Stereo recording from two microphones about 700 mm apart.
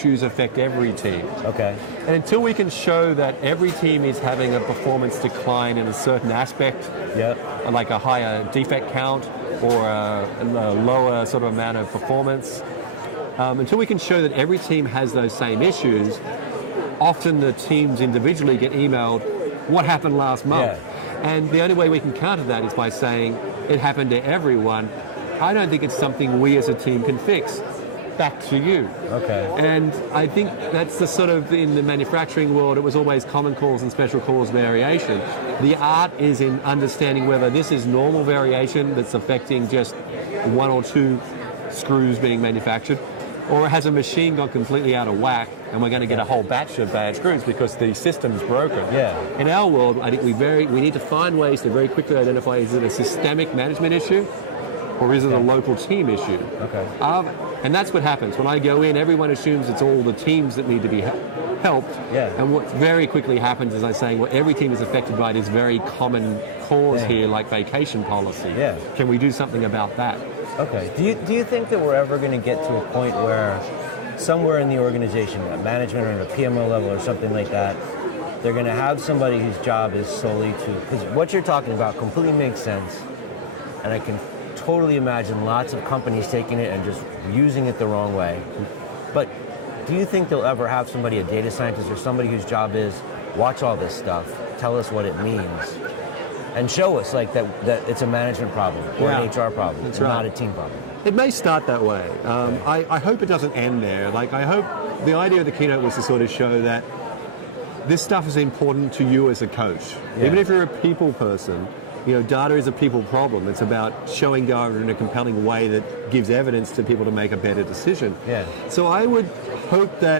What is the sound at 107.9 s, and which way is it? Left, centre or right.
A man's voice, right.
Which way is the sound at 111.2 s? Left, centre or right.
Right.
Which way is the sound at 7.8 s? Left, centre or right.
Right.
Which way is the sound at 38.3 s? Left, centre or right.
Right.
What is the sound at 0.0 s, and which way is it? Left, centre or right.
Speech, right.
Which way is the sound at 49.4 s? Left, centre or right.
Right.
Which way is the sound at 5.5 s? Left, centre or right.
Right.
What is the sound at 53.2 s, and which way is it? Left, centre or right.
Speech, right.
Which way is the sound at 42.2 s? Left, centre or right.
Right.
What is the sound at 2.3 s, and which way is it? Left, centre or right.
Speech, right.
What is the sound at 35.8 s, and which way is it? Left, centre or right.
A man's voice, right.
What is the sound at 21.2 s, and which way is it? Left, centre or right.
A man's voice, right.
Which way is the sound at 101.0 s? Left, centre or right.
Right.